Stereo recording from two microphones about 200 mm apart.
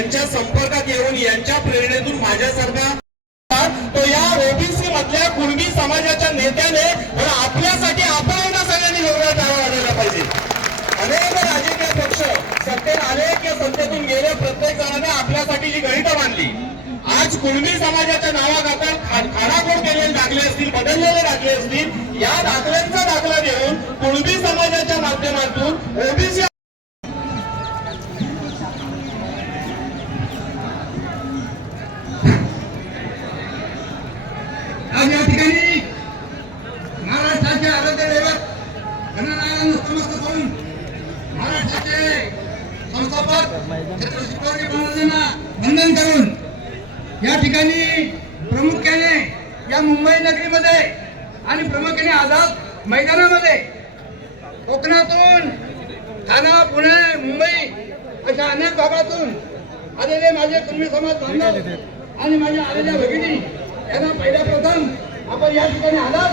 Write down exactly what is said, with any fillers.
यांच्या संपर्कात येऊन यांच्या प्रेरणेतून माझ्यासारखा तो या ओबीसी मधल्या कुणबी समाजाच्या नेत्याने आपल्यासाठी आपण सगळ्यांनी योगदान द्यायला पाहिजे. अनेक राजकीय पक्ष सत्तेत आले किंवा सत्तेतून गेले, प्रत्येक जणाने आपल्यासाठी जी गणितं मांडली. आज कुणबी समाजाच्या नावाखातर खाडाखोड केलेले दाखले असतील, बदललेले दाखले असतील, या दाखल्यांचा दाखला देऊन कुणबी समाजाच्या माध्यमातून ओबीसी आज या ठिकाणी महाराष्ट्राचे आराध्य दैवत गणनारायण समस्त करून महाराष्ट्राचे संस्थापक छत्रपती शिवाजी महाराजांना वंदन करून या ठिकाणी प्रामुख्याने या मुंबई नगरीमध्ये आणि प्रामुख्याने आझाद मैदानामध्ये कोकणातून ठाणा, पुणे, मुंबई अशा अनेक भागातून आलेले माझे कुणबी समाज बांधव आणि माझ्या आलेल्या भगिनी यांना पहिल्या प्रथम आपण या ठिकाणी आलात.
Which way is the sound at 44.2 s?
55° right (ahead or behind).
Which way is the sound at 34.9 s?
55° right (ahead or behind).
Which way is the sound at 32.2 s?
50° right (ahead or behind).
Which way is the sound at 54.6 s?
60° right (ahead or behind).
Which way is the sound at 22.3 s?
10° right (ahead or behind).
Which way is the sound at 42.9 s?
55° right (ahead or behind).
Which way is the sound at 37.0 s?
60° right (ahead or behind).